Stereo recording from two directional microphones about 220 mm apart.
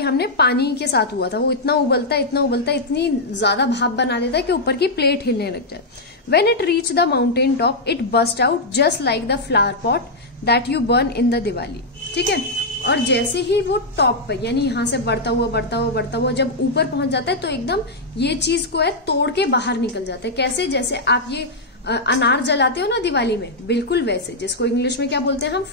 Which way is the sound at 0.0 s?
45° left (ahead or behind).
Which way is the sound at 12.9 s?
50° left (ahead or behind).